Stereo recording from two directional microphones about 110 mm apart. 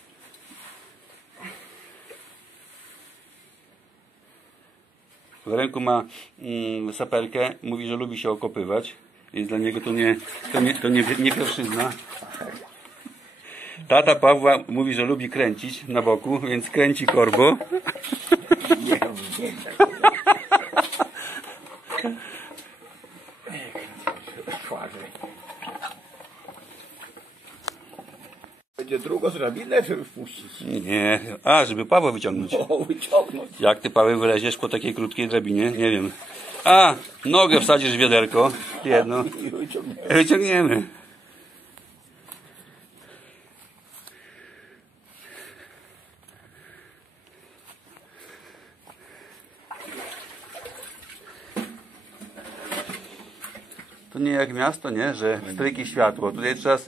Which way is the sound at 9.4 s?
20° left (ahead or behind).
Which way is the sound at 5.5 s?
15° left (ahead or behind).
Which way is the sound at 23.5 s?
15° right (ahead or behind).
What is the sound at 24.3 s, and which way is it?
Stir, 40° right (ahead or behind).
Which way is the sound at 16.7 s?
15° left (ahead or behind).